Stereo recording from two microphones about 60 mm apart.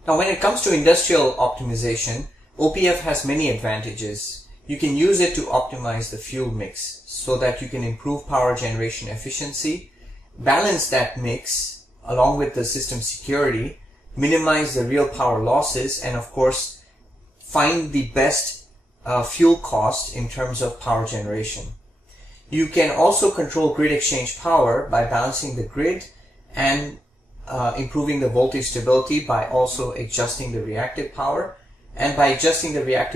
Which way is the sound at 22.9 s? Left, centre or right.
Left.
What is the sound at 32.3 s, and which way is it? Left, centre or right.
Speech, left.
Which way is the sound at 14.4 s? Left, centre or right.
Left.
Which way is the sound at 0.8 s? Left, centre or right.
Left.